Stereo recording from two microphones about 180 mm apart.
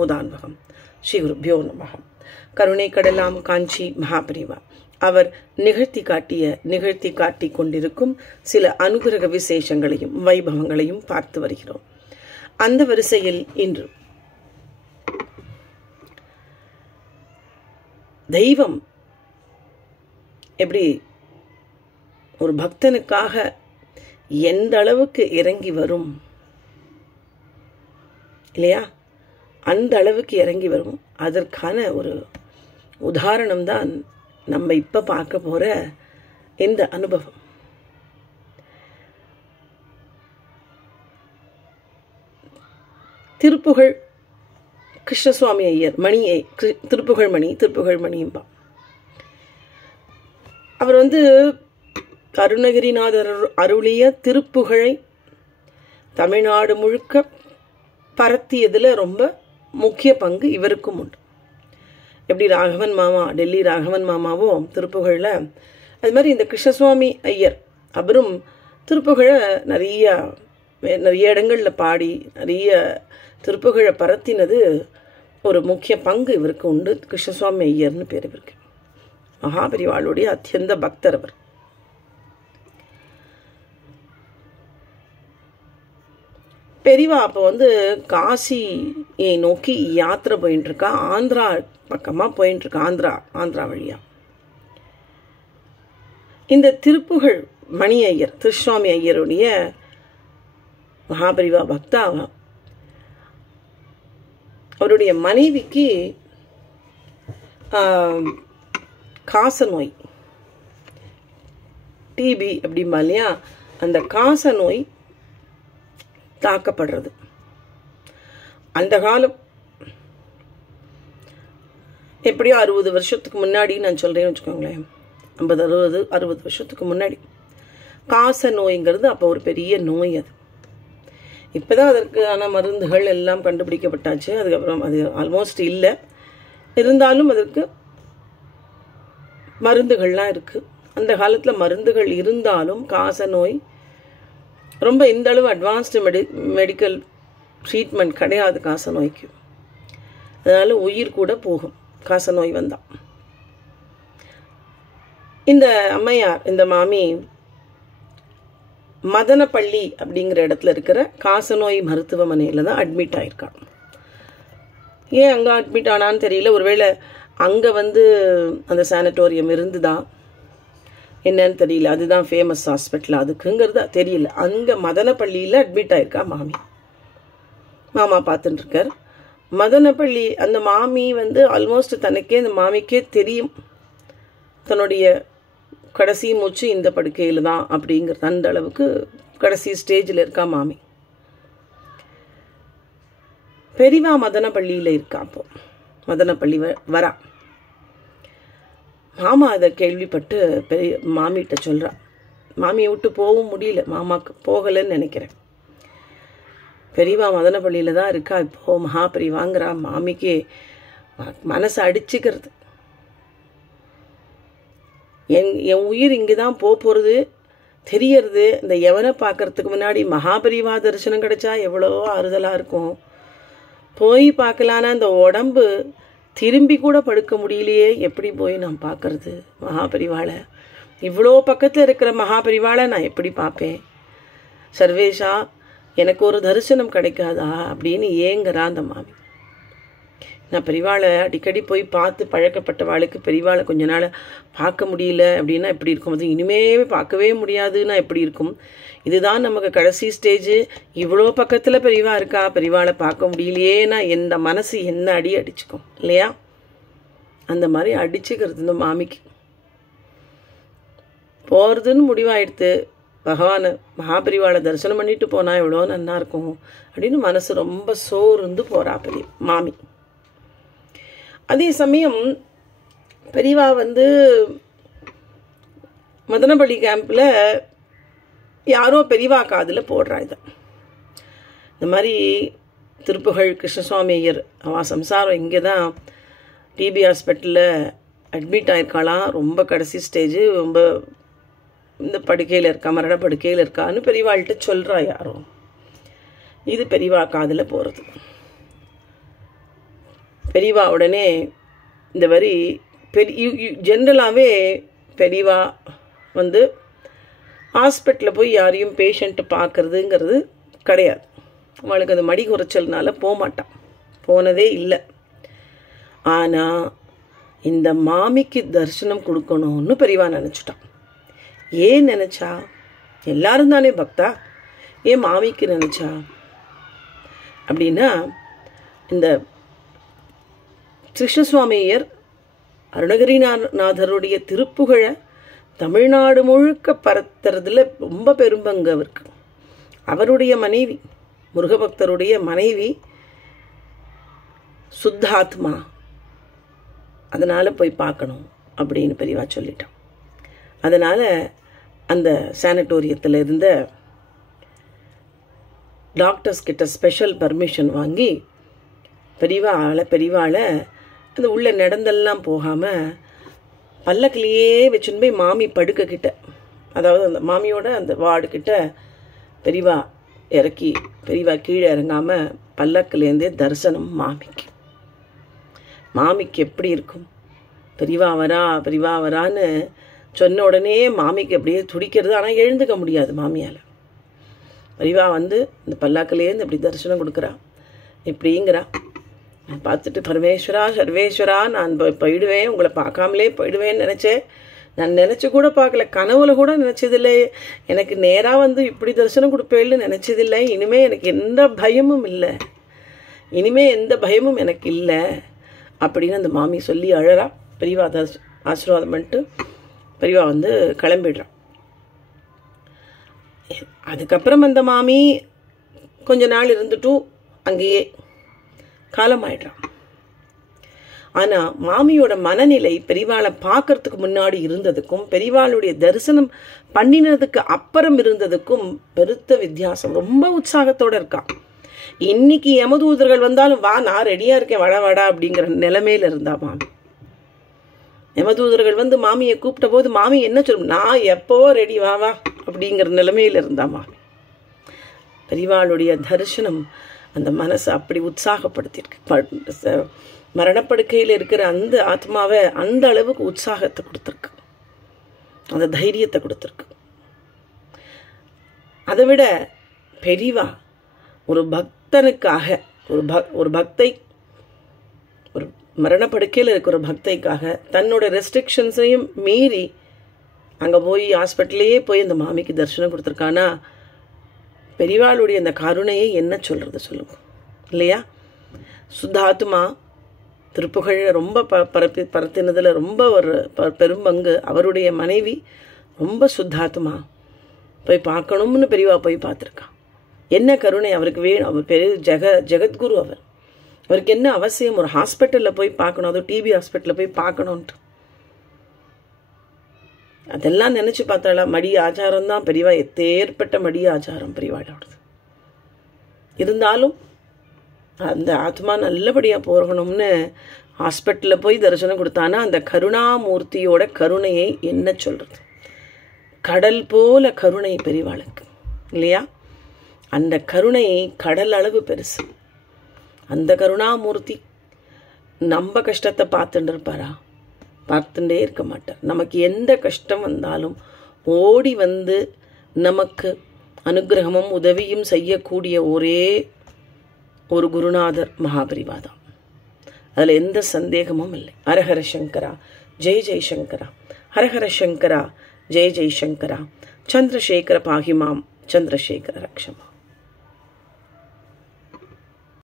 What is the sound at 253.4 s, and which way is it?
Speech, 20° right (ahead or behind).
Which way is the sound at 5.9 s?
15° right (ahead or behind).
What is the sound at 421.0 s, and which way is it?
Speech, 15° right (ahead or behind).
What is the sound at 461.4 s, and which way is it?
A man's voice, 20° right (ahead or behind).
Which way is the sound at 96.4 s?
15° right (ahead or behind).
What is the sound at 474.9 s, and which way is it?
A man's voice, 20° right (ahead or behind).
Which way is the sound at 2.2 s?
10° right (ahead or behind).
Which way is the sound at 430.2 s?
15° right (ahead or behind).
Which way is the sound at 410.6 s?
20° right (ahead or behind).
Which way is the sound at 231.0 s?
15° right (ahead or behind).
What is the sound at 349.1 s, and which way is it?
Speech, 20° right (ahead or behind).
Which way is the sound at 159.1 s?
20° right (ahead or behind).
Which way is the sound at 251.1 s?
20° right (ahead or behind).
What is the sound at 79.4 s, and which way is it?
A woman's voice, 20° right (ahead or behind).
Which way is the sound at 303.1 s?
20° right (ahead or behind).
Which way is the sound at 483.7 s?
20° right (ahead or behind).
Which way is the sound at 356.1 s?
15° right (ahead or behind).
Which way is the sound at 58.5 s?
15° right (ahead or behind).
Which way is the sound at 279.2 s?
20° right (ahead or behind).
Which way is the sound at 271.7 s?
15° right (ahead or behind).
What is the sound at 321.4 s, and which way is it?
Speech, 15° right (ahead or behind).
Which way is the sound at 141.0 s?
20° right (ahead or behind).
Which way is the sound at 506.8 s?
20° right (ahead or behind).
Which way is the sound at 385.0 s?
20° right (ahead or behind).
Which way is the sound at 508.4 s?
15° right (ahead or behind).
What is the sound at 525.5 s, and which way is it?
Speech, 20° right (ahead or behind).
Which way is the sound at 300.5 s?
20° right (ahead or behind).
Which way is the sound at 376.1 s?
20° right (ahead or behind).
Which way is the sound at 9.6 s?
15° right (ahead or behind).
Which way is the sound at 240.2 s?
15° right (ahead or behind).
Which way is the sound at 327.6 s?
20° right (ahead or behind).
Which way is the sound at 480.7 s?
20° right (ahead or behind).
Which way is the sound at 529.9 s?
20° right (ahead or behind).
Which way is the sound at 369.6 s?
15° right (ahead or behind).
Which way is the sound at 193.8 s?
20° right (ahead or behind).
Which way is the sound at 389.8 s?
15° right (ahead or behind).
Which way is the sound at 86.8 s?
15° right (ahead or behind).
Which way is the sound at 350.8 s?
15° right (ahead or behind).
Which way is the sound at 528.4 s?
20° right (ahead or behind).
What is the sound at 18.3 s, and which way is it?
Speech, 15° right (ahead or behind).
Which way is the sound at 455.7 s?
20° right (ahead or behind).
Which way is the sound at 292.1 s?
20° right (ahead or behind).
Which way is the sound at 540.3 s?
20° right (ahead or behind).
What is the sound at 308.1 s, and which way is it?
Speech, 20° right (ahead or behind).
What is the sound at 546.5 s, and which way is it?
A man's voice, 15° right (ahead or behind).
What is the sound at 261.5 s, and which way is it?
Speech, 20° right (ahead or behind).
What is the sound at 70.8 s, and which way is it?
A woman's voice, 15° right (ahead or behind).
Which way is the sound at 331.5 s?
20° right (ahead or behind).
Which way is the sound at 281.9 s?
20° right (ahead or behind).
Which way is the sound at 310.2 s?
15° right (ahead or behind).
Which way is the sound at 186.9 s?
20° right (ahead or behind).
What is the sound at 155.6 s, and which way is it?
Speech, 20° right (ahead or behind).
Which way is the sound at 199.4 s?
20° right (ahead or behind).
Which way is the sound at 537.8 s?
20° right (ahead or behind).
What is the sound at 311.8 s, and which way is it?
Speech, 20° right (ahead or behind).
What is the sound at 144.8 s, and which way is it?
Speech, 20° right (ahead or behind).